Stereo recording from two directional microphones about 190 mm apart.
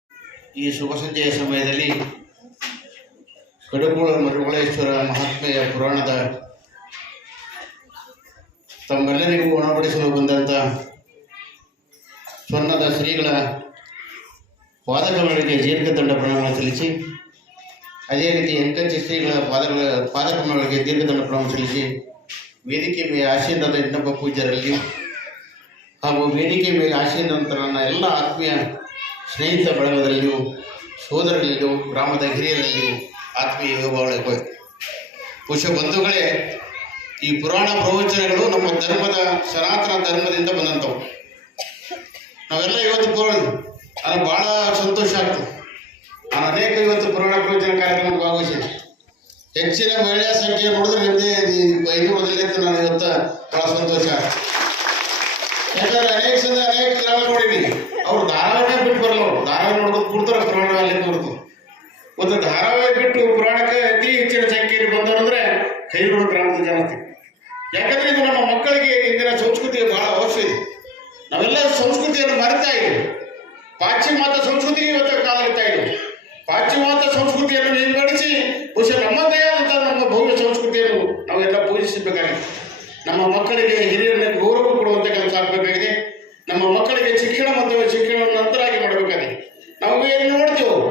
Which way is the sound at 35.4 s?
55° right (ahead or behind).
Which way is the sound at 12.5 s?
50° right (ahead or behind).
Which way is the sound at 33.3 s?
50° right (ahead or behind).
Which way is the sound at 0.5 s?
45° right (ahead or behind).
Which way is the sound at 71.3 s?
70° right (ahead or behind).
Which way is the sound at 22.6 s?
30° right (ahead or behind).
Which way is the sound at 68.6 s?
90° right.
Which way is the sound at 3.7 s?
50° right (ahead or behind).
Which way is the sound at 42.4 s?
50° right (ahead or behind).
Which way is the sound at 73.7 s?
50° right (ahead or behind).